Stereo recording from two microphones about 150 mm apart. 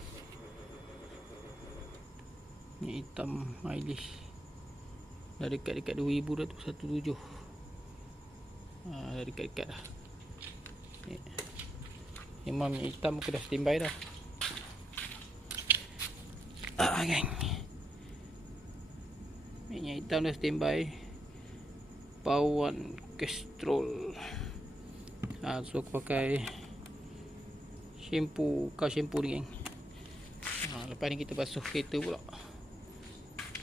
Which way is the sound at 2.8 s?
5° right (ahead or behind).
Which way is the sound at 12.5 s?
5° right (ahead or behind).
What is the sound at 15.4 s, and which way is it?
Biting, 15° right (ahead or behind).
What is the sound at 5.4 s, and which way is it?
Speech, centre (ahead or behind).